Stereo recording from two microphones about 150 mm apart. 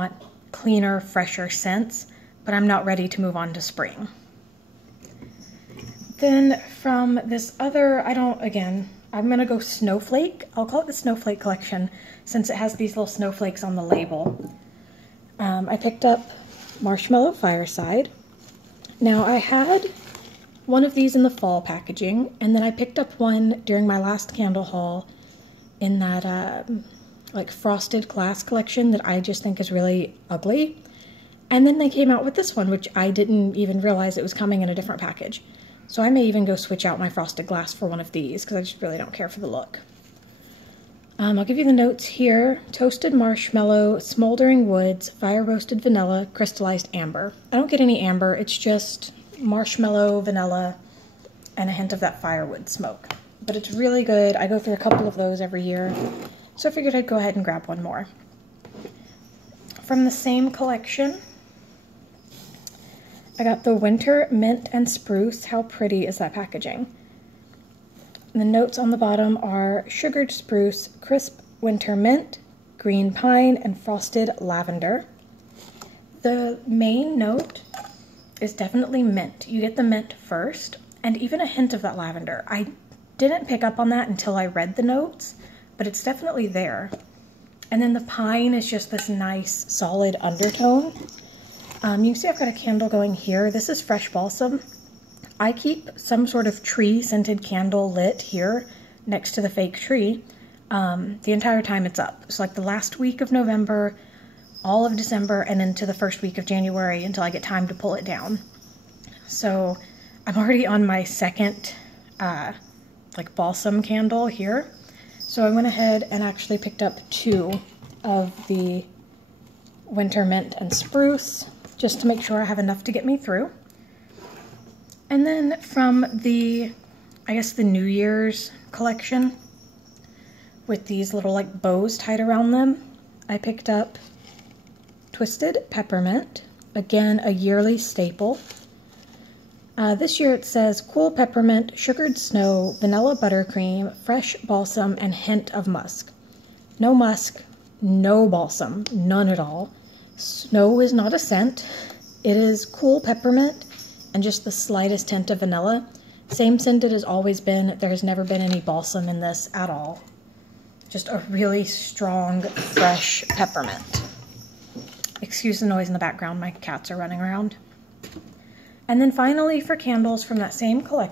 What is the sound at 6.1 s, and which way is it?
A woman's voice, 10° left (ahead or behind).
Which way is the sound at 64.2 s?
20° left (ahead or behind).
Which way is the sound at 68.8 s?
20° left (ahead or behind).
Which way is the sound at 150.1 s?
25° left (ahead or behind).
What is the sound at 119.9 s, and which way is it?
A woman's voice, 25° left (ahead or behind).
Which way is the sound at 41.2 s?
35° left (ahead or behind).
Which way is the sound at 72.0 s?
20° left (ahead or behind).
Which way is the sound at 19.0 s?
35° left (ahead or behind).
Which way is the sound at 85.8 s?
15° left (ahead or behind).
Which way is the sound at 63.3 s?
20° left (ahead or behind).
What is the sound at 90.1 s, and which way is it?
Speech, 40° left (ahead or behind).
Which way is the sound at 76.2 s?
20° left (ahead or behind).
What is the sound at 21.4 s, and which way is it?
A woman's voice, 30° left (ahead or behind).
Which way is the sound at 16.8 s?
45° left (ahead or behind).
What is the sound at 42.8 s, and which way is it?
Speech, 30° left (ahead or behind).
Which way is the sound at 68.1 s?
20° left (ahead or behind).